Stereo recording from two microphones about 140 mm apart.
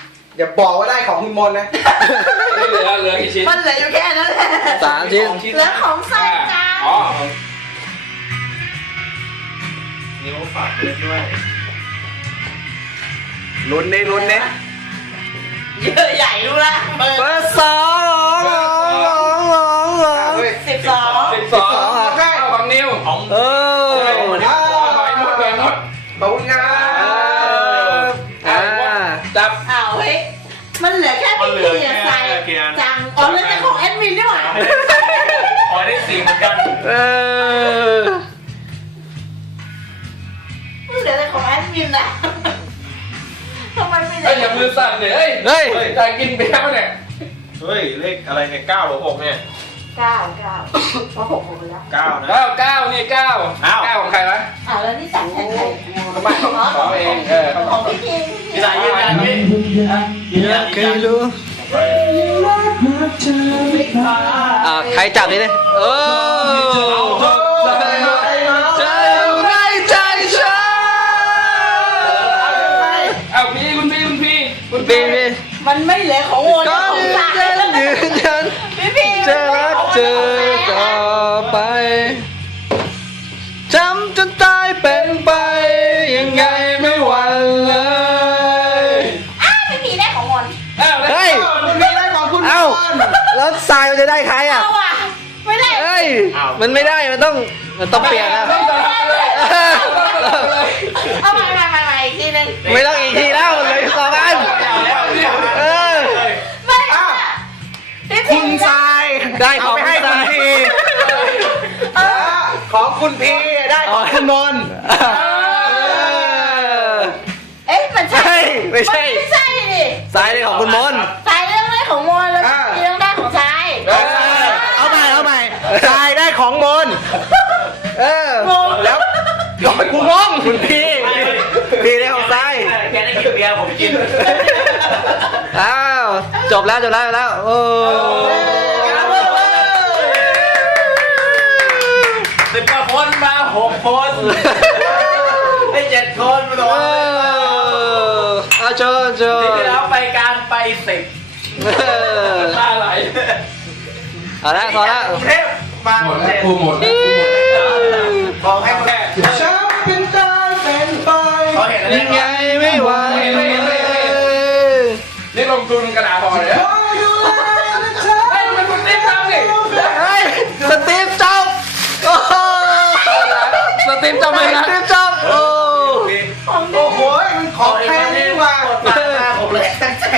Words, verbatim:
อย่าบอกว่าได้ของคุณมนนะไม่เหลือเหลือกี่ชิ้นมันเหลืออยู่แค่นั้นแหละสามชิ้นเหลือของใส่จานอ๋อนิ้วฝากด้วยลุ้นเน่ลุ้นเน่เยอะใหญ่รู้ละเบอร์สองสิบสองสิบสองใช่ของนิ้วเออหมดหมดหมดขอบคุณครับจับอ้าวเฮ้ยมันเหลือแค่พี่เกียร์ใส่จังอ๋อเหลือแต่ของแอดมินด้วยว่ะขอได้สี่เหมือนกันเออเหลือแต่ของแอดมินนะทำไมไม่ได้อย่ามือสั่นเลยเฮ้ยเฮ้ยใจกินเบียร์เนี่ยเฮ้ยเลขอะไรเนี่ยเก้าหรือหกเนี่ยเก้าเก้าเพราะหกหมดแล้วเก้านะเก้าเก้านี่เก้าเก้าของใครวะอ้าวแล้วนี่สั่งแทนใครทำไมของเองเออของพี่จริงพี่สายยืนยันพี่อยากเคยรู้อ่าใครจับนี่เนี่ยโอ้ใจไรใจฉันเอาพี่คุณพี่คุณพี่คุณพี่มันไม่เหลือของโอนของสายยืนยันจะรักเธอต่อไปจำจนตายเป็นไปยังไงไม่หวั่นเลยอ้าวพี่พีได้ของมนเฮ้ยคุณพีได้ของคุณมนแล้วทรายมันจะได้ใครอ่ะไม่ได้เฮ้ยมันไม่ได้มันต้องมันต้องเปลี่ยนแล้วเอาใหม่ใหม่ใหม่อีกทีนึงไม่ต้องอีกทีแล้วเลยสองอันเออคุณทรายได้ของให้คุณพีของคุณพีได้ของคุณมนเอ๊ะมันใช่ไม่ใช่ไม่ใช่ดิทรายได้ของคุณมนทรายได้ของมนแล้วพีต้องได้ของทรายเอาใหม่เอาใหม่ทรายได้ของมนเออแล้วยอมไปคุณมนคุณพีพีได้ของทรายแค่ได้กินเบียร์ผมกินอ้าวจบแล้วจบแล้วแล้วโอ้สิบกว่าคนมาหกคนได้เจ็ดคนมาโดนเอาโจโจที่แล้วไปการไปสิบตาไหลเอาละพอละเทพมาหมดแล้วกูหมดพอให้แค่ฉันเป็นตาเป็นไปยังไงไม่ไหวนี่ลงทุนกระดาษพอเลยเฮ้ยมันคุณติ๊บทำดิเฮ้ยสตีฟจ็อบส์โอ้สตีฟจ็อบส์เลยนะสตีฟจ็อบส์โอ้โหมันของแพงนี่ว่าผมเลย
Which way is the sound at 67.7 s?
5° left (ahead or behind).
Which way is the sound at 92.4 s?
10° left (ahead or behind).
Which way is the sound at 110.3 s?
15° right (ahead or behind).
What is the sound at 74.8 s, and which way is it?
Music, centre (ahead or behind).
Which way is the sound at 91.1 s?
5° left (ahead or behind).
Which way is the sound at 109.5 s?
Centre (ahead or behind).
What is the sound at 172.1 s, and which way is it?
Slap, 5° left (ahead or behind).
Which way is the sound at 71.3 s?
5° left (ahead or behind).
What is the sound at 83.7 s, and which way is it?
Music, 5° left (ahead or behind).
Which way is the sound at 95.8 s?
10° left (ahead or behind).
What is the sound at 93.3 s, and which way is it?
A woman's voice, 20° left (ahead or behind).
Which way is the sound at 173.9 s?
Centre (ahead or behind).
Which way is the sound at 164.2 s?
Centre (ahead or behind).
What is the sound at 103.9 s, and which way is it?
Chatter, 10° left (ahead or behind).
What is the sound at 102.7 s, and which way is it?
A woman's voice, 5° left (ahead or behind).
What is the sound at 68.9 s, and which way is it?
Music, 5° left (ahead or behind).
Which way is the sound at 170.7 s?
5° left (ahead or behind).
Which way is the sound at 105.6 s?
10° left (ahead or behind).